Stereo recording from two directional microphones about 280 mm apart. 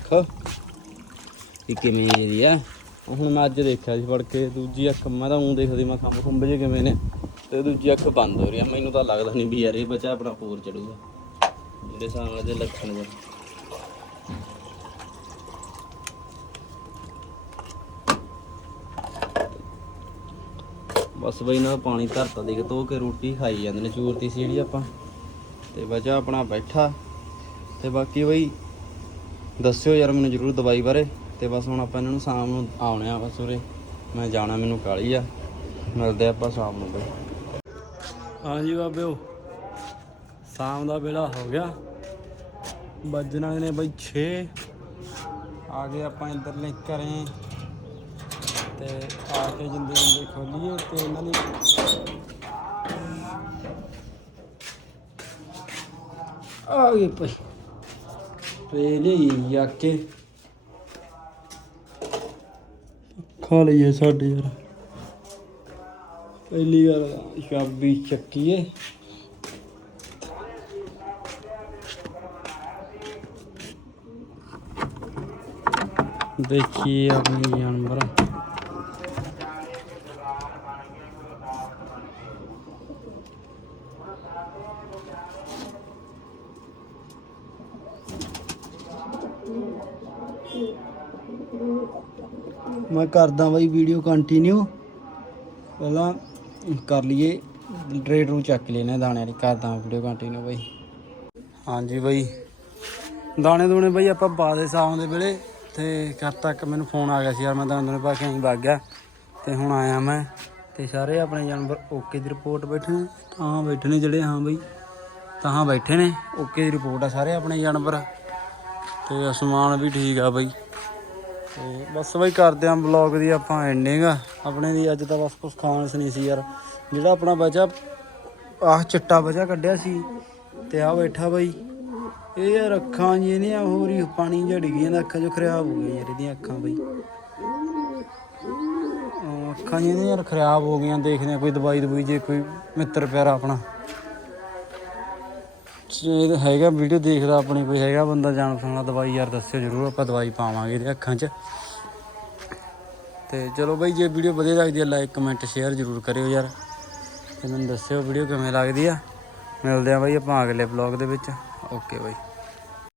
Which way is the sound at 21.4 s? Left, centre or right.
Left.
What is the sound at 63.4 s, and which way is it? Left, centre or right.
Speech, centre.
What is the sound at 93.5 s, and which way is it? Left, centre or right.
A man's voice, centre.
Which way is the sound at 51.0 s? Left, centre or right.
Centre.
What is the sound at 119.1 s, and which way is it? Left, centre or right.
Speech, centre.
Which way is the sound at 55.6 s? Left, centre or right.
Centre.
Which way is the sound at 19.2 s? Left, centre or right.
Centre.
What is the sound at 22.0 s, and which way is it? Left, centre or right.
Speech, centre.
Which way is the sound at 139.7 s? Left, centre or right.
Centre.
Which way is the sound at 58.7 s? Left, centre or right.
Right.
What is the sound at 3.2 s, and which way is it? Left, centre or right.
A man's voice, centre.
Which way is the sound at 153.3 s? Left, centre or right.
Centre.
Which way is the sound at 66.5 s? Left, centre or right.
Left.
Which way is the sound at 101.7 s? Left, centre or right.
Centre.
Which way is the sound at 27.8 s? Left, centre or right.
Centre.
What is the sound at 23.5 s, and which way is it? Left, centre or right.
A man's voice, centre.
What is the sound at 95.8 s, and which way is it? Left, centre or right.
A man's voice, centre.